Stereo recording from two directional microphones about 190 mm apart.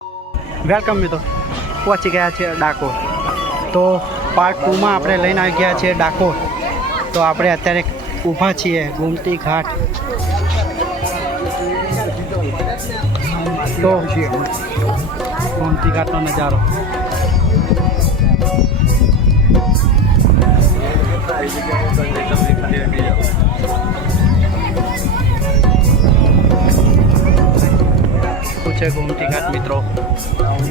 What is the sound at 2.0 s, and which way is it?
Speech, 5° left (ahead or behind).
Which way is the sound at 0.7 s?
Centre (ahead or behind).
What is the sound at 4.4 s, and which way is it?
Speech, 5° right (ahead or behind).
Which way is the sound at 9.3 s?
10° right (ahead or behind).